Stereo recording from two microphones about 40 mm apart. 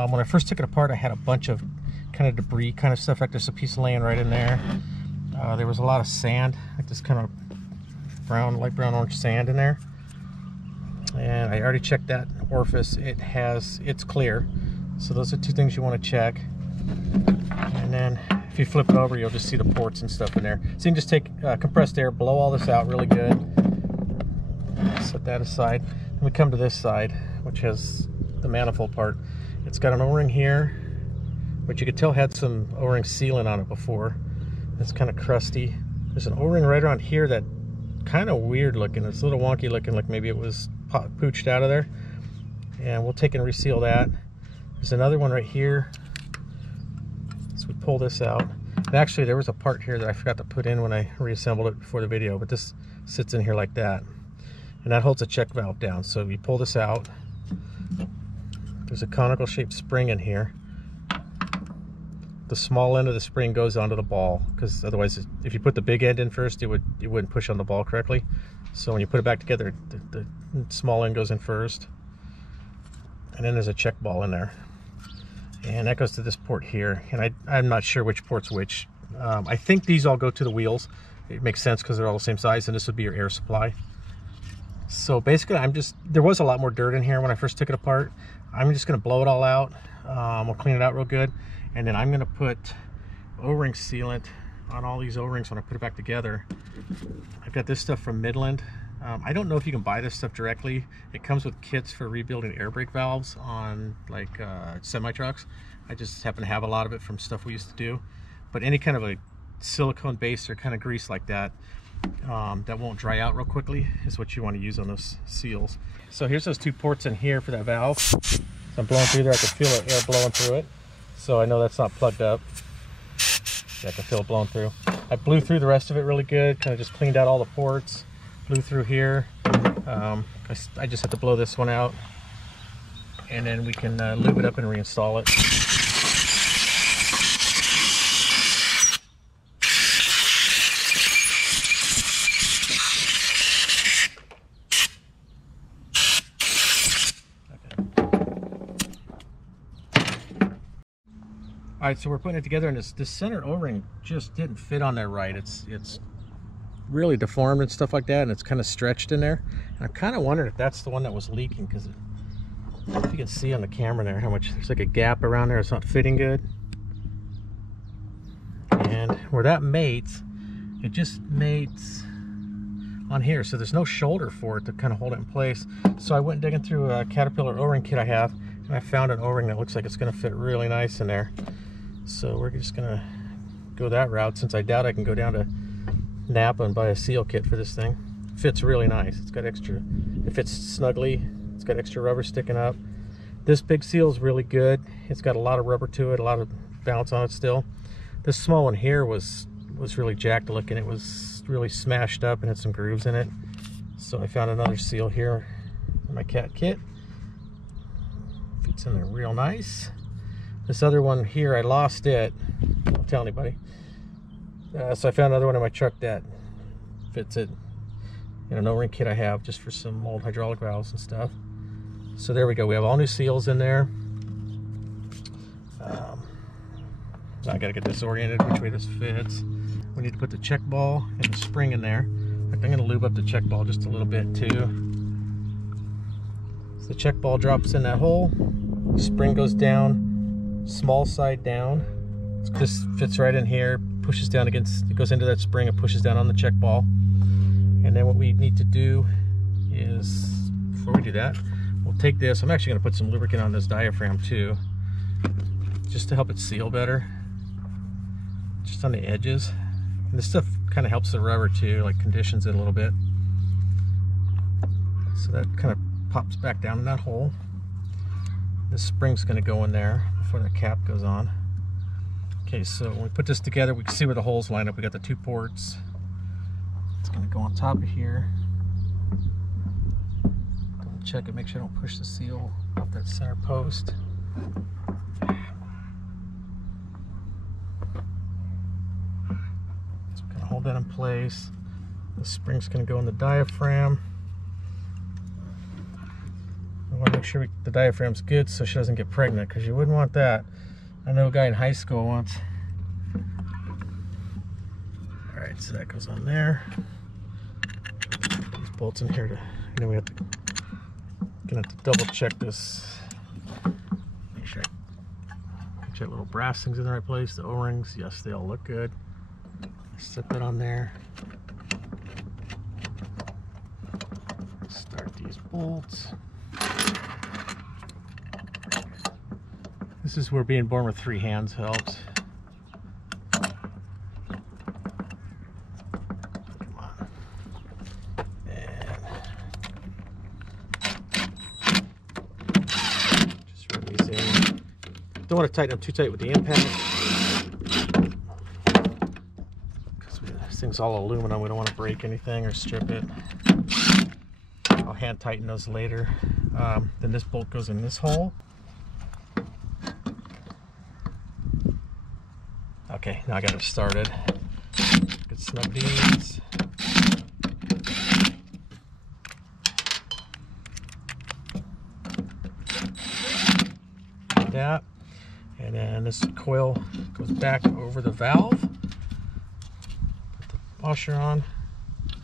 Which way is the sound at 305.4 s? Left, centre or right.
Left.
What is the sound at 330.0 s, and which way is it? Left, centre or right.
Speech, left.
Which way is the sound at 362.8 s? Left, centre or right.
Left.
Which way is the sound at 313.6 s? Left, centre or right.
Left.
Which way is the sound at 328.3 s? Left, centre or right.
Centre.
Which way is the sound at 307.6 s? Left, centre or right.
Left.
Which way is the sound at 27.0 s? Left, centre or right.
Centre.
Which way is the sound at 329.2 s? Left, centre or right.
Left.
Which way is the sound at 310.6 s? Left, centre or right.
Left.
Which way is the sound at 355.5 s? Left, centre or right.
Centre.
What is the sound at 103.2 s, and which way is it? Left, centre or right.
Speech, centre.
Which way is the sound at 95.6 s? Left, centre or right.
Centre.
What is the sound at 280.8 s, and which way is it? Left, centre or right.
Speech, left.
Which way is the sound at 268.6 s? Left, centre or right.
Centre.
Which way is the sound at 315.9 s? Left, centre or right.
Left.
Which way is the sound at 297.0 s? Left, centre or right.
Centre.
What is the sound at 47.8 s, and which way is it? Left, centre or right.
Speech, left.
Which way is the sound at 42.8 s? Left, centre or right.
Left.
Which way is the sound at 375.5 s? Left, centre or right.
Left.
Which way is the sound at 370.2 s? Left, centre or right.
Centre.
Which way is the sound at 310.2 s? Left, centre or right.
Left.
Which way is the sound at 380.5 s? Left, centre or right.
Centre.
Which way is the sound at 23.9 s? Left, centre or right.
Centre.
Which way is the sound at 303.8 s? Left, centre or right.
Centre.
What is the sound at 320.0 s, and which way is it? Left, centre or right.
Speech, left.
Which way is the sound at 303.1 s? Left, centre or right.
Left.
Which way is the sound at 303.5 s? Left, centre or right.
Left.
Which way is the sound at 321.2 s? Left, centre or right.
Centre.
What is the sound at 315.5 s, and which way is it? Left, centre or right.
Tick-tock, left.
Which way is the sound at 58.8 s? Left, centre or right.
Left.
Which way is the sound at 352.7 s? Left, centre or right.
Centre.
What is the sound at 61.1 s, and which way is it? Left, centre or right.
Computer keyboard, centre.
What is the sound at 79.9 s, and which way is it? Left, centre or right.
Speech, left.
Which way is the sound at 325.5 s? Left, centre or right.
Centre.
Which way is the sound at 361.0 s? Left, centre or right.
Centre.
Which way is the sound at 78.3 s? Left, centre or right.
Centre.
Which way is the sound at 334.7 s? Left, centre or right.
Centre.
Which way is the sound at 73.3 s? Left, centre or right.
Left.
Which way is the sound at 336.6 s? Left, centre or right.
Left.